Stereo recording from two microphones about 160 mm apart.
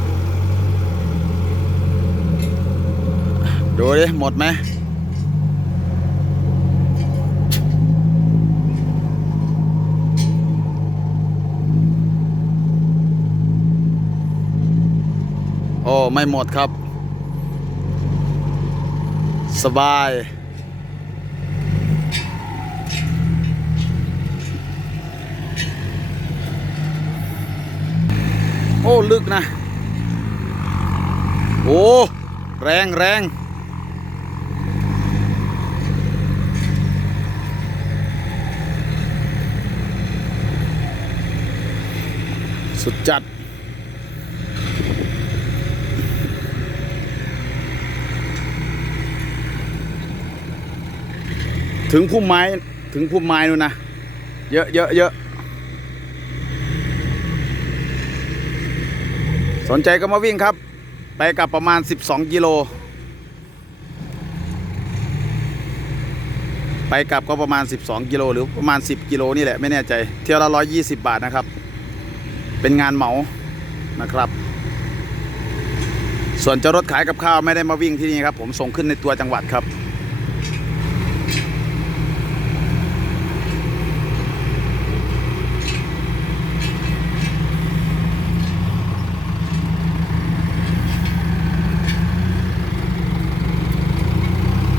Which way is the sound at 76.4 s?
Centre (ahead or behind).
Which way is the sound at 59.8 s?
Centre (ahead or behind).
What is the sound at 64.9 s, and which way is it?
Vehicle, 90° left.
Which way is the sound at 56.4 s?
90° left.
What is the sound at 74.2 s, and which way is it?
Speech, 5° right (ahead or behind).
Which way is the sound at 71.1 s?
5° right (ahead or behind).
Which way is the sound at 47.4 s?
90° left.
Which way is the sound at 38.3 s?
90° left.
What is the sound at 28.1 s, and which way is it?
Vehicle, 80° left.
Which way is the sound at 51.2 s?
90° left.